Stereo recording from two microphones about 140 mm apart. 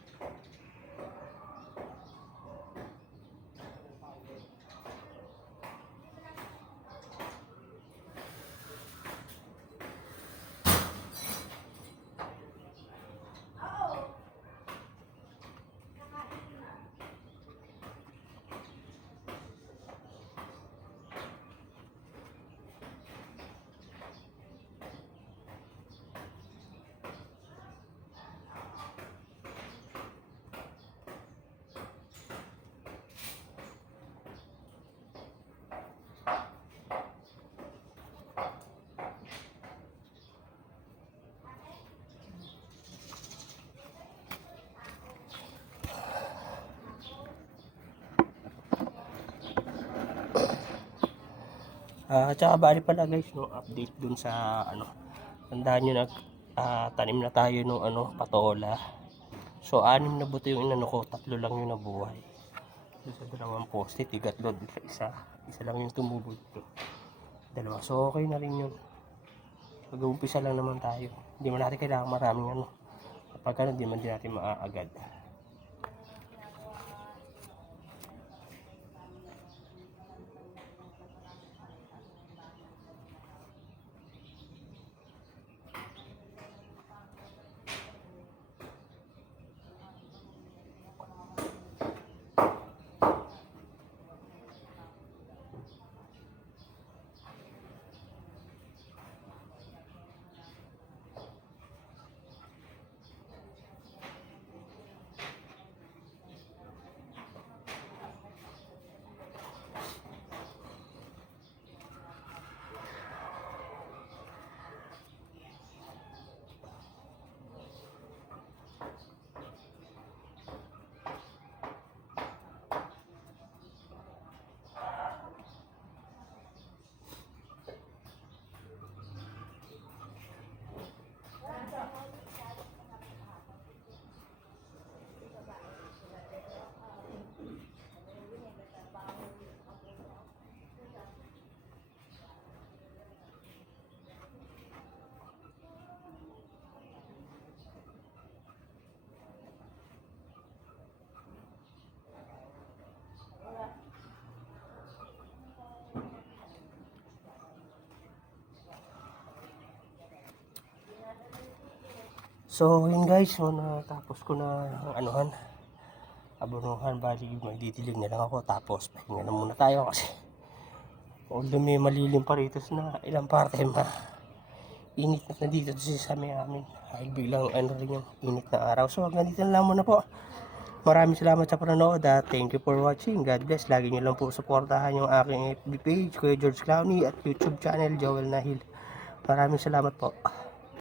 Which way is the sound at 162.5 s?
35° left (ahead or behind).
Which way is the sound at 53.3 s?
5° left (ahead or behind).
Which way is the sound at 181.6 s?
10° left (ahead or behind).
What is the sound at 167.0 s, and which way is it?
Speech, 30° left (ahead or behind).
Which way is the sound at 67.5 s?
30° left (ahead or behind).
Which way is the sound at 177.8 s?
30° left (ahead or behind).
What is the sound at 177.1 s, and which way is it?
A man's voice, 40° left (ahead or behind).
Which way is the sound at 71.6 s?
20° left (ahead or behind).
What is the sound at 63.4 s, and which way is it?
Speech, 20° left (ahead or behind).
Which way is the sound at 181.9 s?
25° left (ahead or behind).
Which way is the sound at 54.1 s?
20° left (ahead or behind).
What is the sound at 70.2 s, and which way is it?
Speech, 25° left (ahead or behind).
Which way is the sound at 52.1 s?
35° left (ahead or behind).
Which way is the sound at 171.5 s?
35° left (ahead or behind).